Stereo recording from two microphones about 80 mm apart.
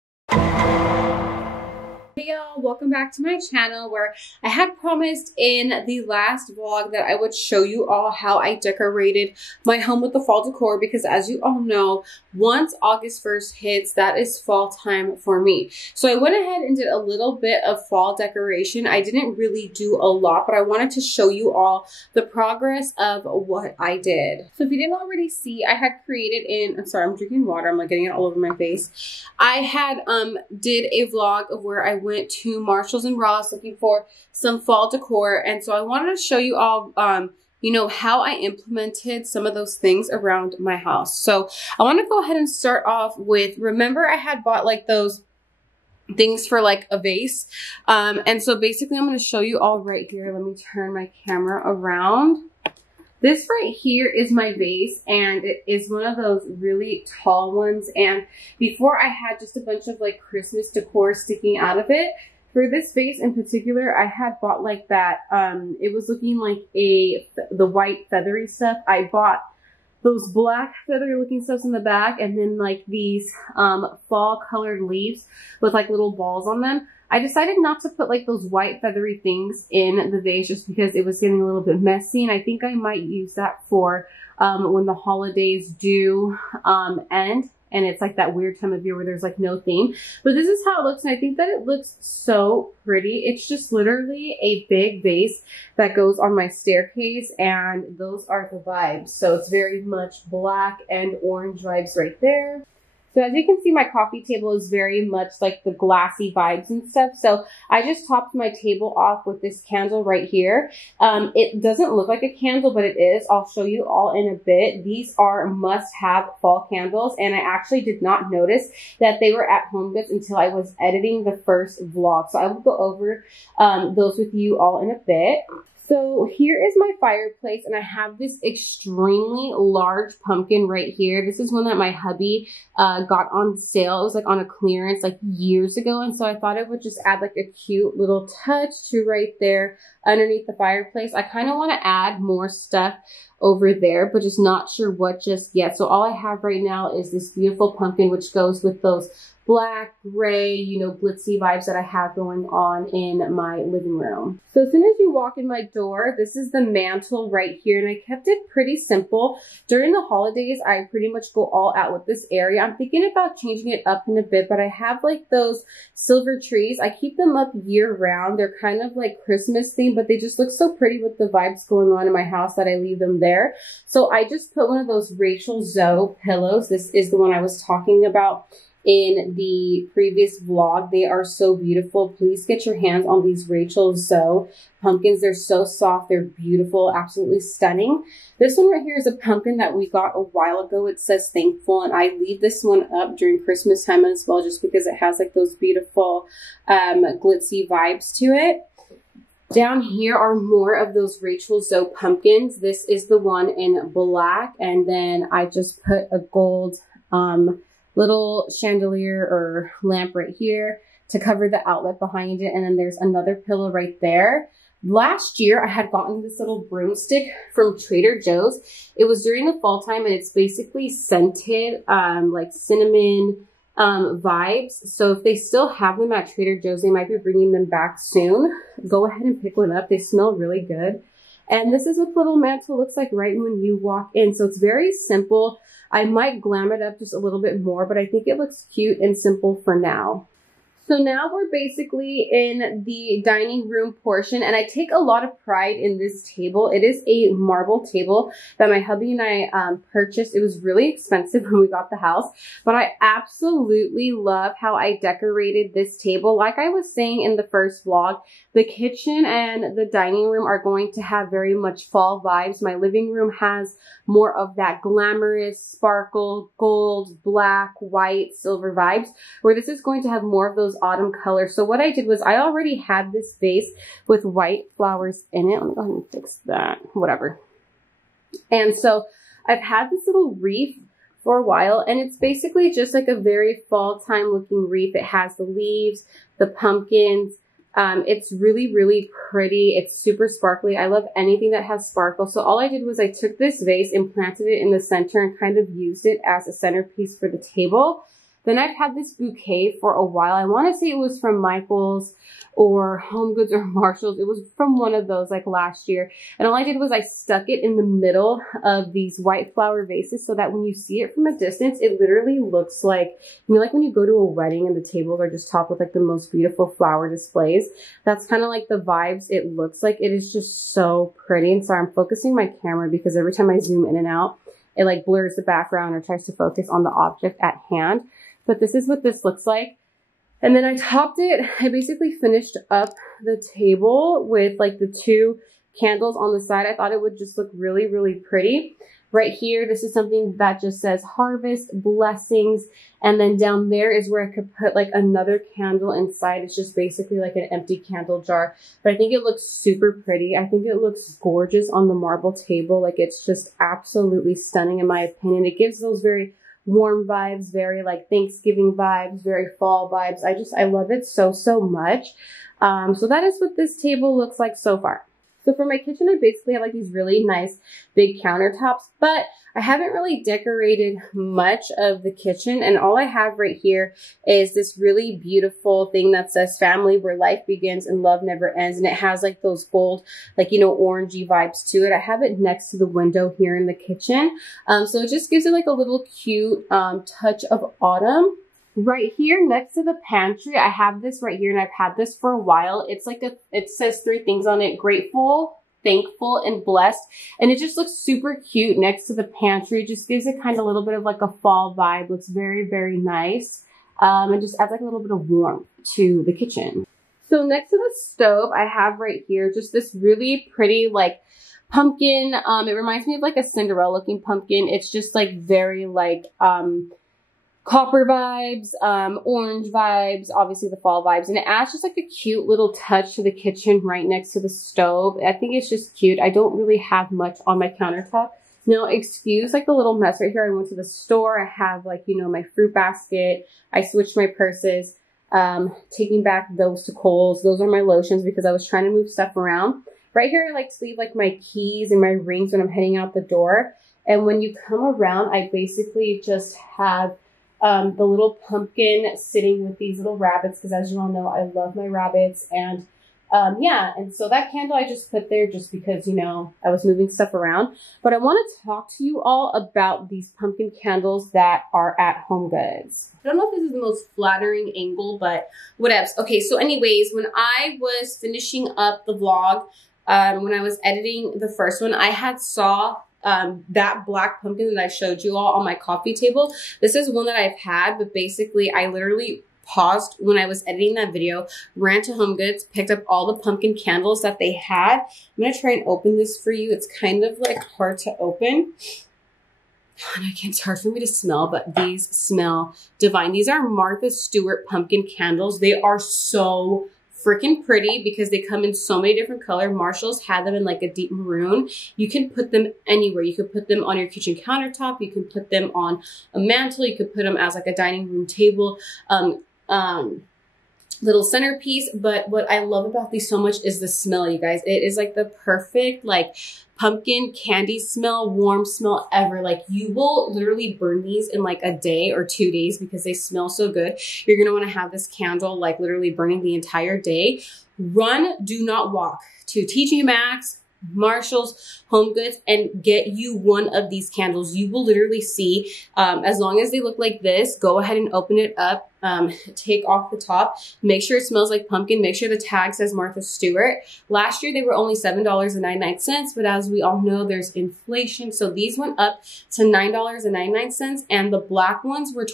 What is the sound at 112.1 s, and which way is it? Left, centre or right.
A woman's voice, centre.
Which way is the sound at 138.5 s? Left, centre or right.
Right.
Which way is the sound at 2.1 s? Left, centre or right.
Centre.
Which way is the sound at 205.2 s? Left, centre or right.
Right.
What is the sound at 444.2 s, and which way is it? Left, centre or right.
A woman's voice, left.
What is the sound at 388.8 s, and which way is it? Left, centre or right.
Speech, right.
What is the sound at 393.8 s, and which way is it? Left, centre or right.
Speech, right.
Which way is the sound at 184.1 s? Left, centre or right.
Centre.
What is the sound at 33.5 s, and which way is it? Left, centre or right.
Speech, centre.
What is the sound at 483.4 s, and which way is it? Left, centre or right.
Speech, centre.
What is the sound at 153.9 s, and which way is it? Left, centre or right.
Speech, centre.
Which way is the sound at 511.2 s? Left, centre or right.
Centre.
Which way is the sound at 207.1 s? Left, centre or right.
Right.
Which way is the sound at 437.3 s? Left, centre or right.
Right.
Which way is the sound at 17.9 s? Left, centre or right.
Centre.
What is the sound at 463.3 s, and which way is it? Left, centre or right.
Speech, centre.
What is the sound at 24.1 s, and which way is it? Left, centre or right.
Speech, centre.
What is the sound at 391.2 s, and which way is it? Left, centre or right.
Speech, centre.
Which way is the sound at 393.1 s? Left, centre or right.
Left.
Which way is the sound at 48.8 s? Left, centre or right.
Left.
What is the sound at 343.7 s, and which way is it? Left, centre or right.
Speech, centre.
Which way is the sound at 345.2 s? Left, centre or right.
Right.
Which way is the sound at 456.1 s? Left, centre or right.
Right.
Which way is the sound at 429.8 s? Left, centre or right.
Right.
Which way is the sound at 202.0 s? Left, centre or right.
Right.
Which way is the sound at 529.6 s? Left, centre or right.
Centre.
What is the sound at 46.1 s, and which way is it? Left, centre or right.
A woman's voice, centre.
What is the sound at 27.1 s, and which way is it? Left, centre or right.
Speech, centre.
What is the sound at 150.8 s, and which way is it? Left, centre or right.
Speech, right.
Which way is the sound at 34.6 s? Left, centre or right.
Centre.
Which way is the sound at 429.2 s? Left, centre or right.
Centre.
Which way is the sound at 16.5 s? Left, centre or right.
Centre.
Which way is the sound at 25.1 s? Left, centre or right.
Centre.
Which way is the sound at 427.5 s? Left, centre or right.
Centre.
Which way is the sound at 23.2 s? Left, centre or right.
Centre.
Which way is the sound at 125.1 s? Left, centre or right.
Centre.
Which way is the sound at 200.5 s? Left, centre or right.
Centre.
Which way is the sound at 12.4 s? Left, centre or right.
Centre.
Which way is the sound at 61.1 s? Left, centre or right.
Right.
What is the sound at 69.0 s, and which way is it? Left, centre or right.
A woman's voice, right.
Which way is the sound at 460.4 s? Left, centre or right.
Right.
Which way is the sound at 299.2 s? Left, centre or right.
Right.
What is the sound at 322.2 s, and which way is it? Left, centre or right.
Speech, right.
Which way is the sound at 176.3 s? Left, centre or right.
Right.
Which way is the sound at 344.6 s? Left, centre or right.
Right.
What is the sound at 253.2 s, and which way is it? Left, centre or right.
Speech, right.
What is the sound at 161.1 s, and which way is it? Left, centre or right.
A woman's voice, right.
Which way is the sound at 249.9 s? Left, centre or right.
Centre.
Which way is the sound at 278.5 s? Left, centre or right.
Right.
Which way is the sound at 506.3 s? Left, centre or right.
Centre.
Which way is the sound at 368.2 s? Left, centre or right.
Right.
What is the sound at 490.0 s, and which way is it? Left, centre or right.
Speech, centre.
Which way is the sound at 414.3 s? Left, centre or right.
Centre.